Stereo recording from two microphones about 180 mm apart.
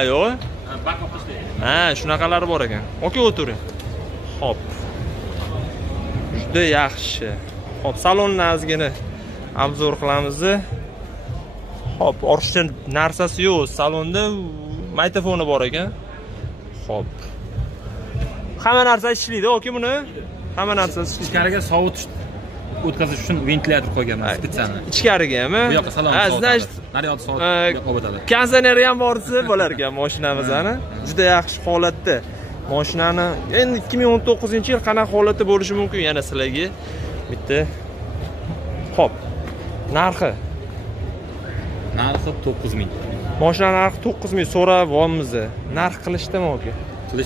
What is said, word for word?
Yo'q. Bakovda ishlaydi. Ha, shunaqalari bor ekan. Aka o'tiring. Xo'p. Juda yaxshi. Xo'p, salonni ozgina obzor qilamiz. Xo'p, ortiqcha narsasi yo'q. Salonda magnitofoni bor ekan. Xo'p. Hamma narsa ishlaydi, aka buni. Hamma narsa ishlaydi. Ichkariga sovutish o'tkazish uchun ventilyator qo'yganman spesialni. Ichkariga ham? Bu yoqqa salon sovutadi. Naryoqda sovutib o'tadi. Konditsioneri ham bor desa bo'lar ekan mashinamizni. Juda yaxshi holatda. Mashinani endi ikki ming o'n to'qqizinchi yil qanaqa holatda bo'lishi mumkin yana sizlarga bitta. Xo'p. Narxi? Narxi to'qqiz ming. Mashina narxi to'qqiz ming so'rayapmiz. Narx qilishdimi aka?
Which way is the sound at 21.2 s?
70° right (ahead or behind).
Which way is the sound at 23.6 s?
55° right (ahead or behind).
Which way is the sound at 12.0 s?
25° left (ahead or behind).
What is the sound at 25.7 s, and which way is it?
A man's voice, 70° right (ahead or behind).